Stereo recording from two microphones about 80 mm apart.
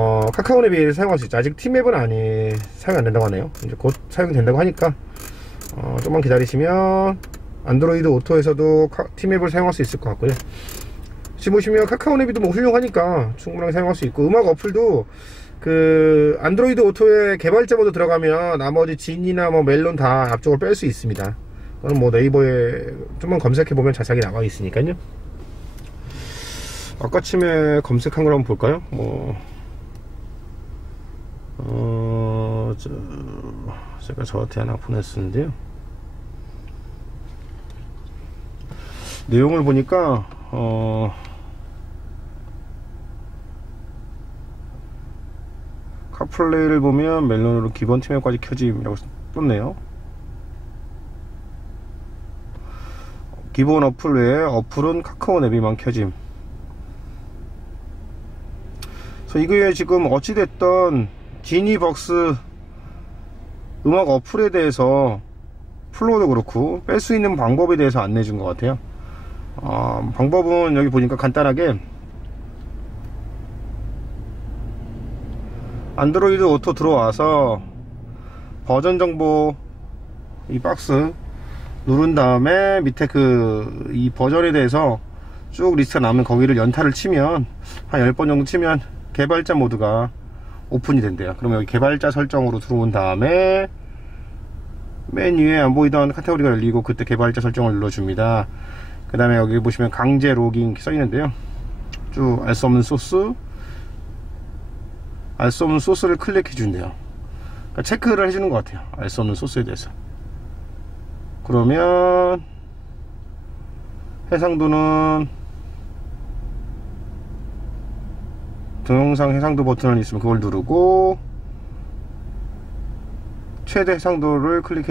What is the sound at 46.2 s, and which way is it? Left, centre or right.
Speech, centre.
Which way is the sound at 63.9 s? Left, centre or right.
Centre.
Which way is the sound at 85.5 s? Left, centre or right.
Centre.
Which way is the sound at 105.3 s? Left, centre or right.
Centre.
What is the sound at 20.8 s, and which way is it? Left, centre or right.
A man's voice, centre.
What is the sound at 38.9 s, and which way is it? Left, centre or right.
Speech, centre.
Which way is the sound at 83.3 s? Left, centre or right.
Centre.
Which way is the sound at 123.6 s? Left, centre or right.
Centre.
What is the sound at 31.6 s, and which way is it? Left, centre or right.
Speech, centre.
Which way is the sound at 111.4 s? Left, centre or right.
Centre.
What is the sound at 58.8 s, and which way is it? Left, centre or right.
Speech, centre.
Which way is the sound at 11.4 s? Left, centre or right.
Centre.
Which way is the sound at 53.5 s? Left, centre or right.
Centre.